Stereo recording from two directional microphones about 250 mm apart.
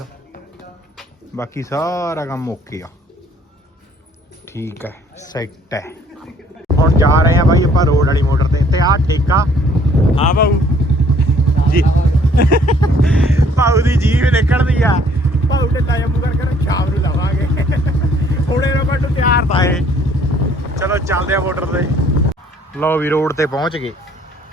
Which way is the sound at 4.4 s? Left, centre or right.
Centre.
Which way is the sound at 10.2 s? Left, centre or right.
Left.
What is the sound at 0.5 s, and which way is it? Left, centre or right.
Speech, centre.